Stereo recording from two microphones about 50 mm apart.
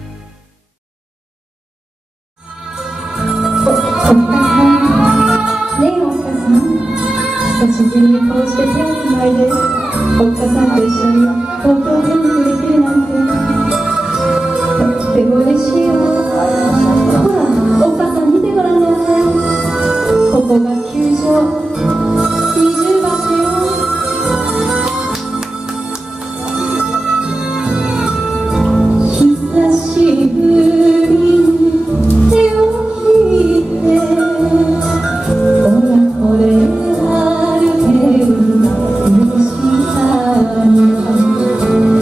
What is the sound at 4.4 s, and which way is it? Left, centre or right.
Music, centre.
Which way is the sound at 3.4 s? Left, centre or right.
Centre.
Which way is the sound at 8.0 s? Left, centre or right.
Centre.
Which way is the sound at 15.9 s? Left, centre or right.
Centre.